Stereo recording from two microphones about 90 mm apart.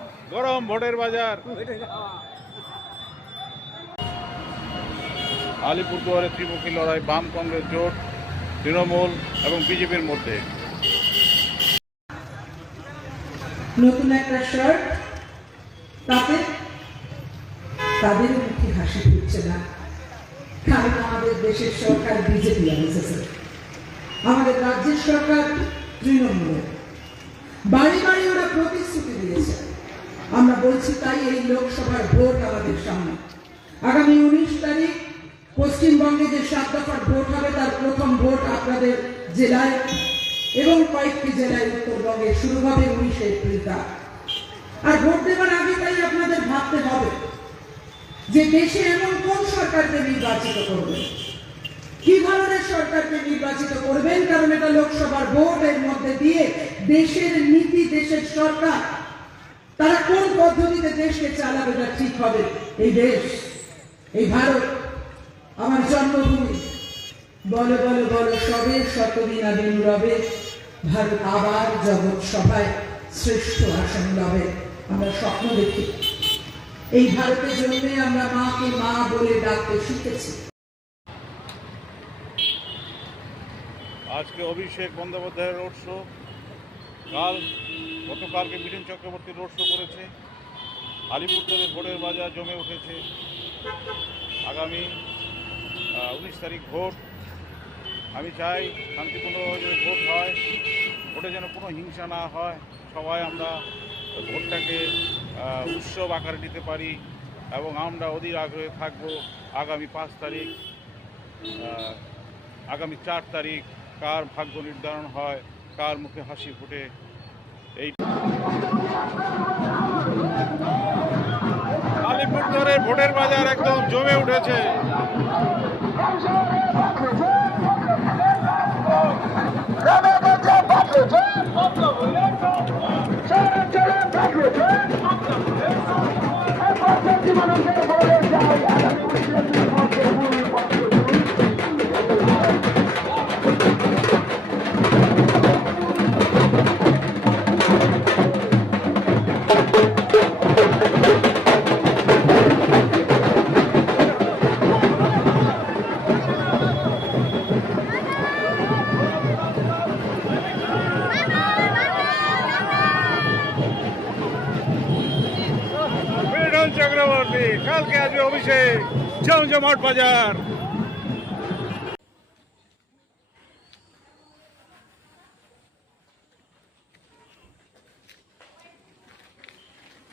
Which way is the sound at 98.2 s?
25° right (ahead or behind).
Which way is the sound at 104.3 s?
5° right (ahead or behind).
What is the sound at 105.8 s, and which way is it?
Speech, 30° right (ahead or behind).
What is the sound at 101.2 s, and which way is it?
Speech, 20° right (ahead or behind).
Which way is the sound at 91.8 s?
20° right (ahead or behind).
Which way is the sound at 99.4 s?
5° right (ahead or behind).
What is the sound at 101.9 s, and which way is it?
Speech, 30° right (ahead or behind).